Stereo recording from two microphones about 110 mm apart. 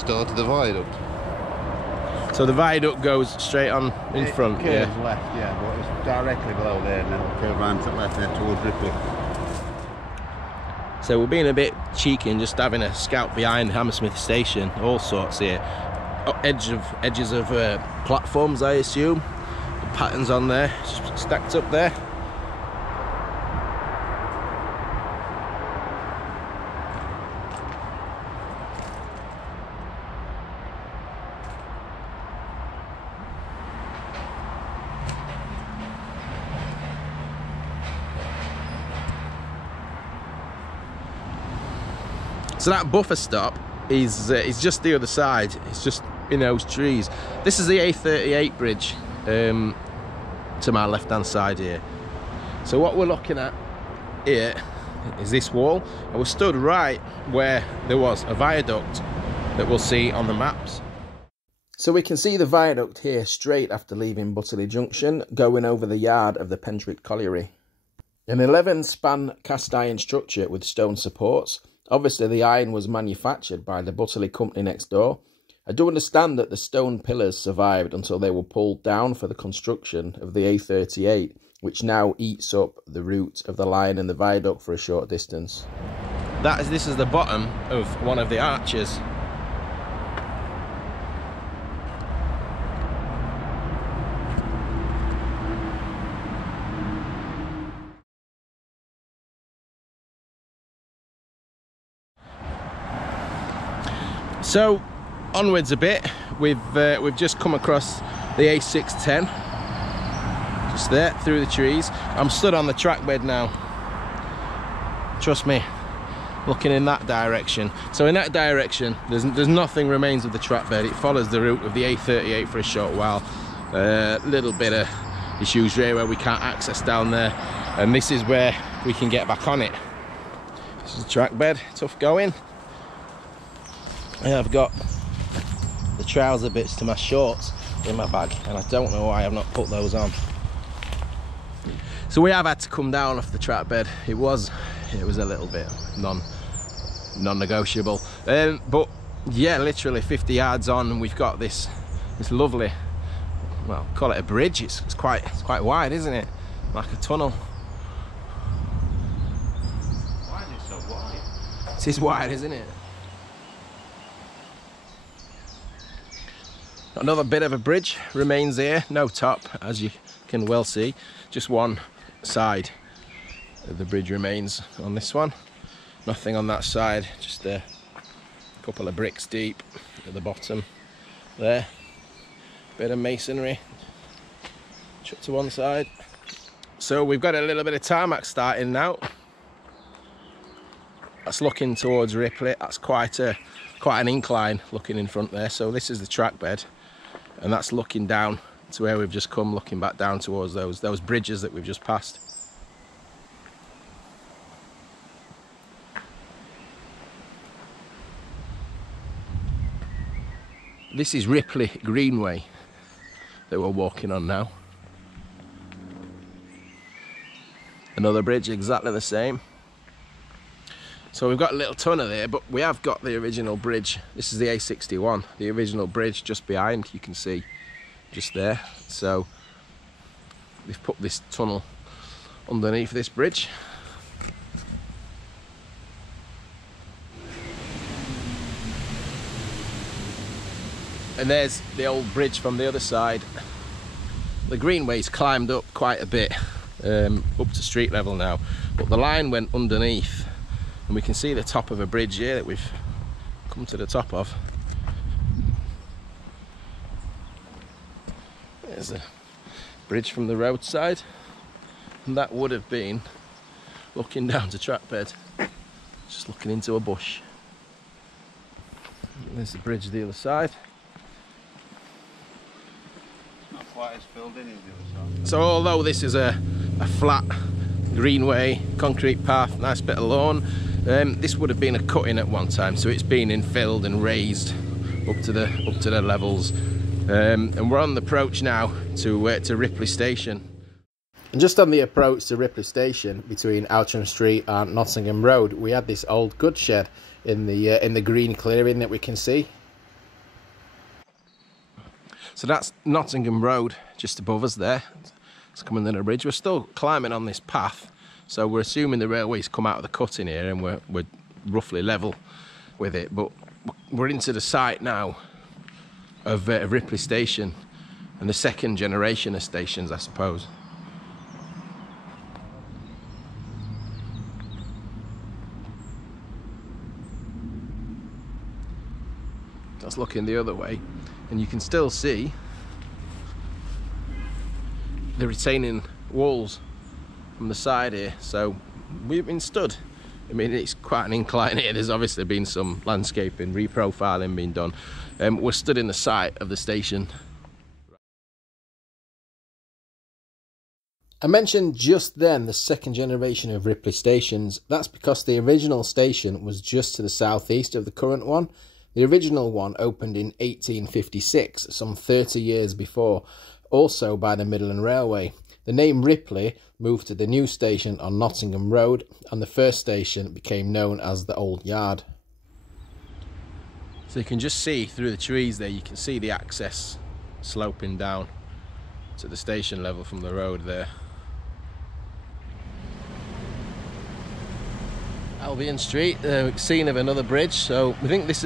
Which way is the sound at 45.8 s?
Centre (ahead or behind).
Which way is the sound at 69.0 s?
40° left (ahead or behind).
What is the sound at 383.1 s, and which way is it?
Waves, centre (ahead or behind).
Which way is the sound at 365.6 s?
50° left (ahead or behind).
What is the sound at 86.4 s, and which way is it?
Speech, centre (ahead or behind).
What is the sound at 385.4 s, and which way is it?
Speech, centre (ahead or behind).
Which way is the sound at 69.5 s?
65° left (ahead or behind).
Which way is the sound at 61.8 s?
35° left (ahead or behind).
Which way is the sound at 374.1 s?
Centre (ahead or behind).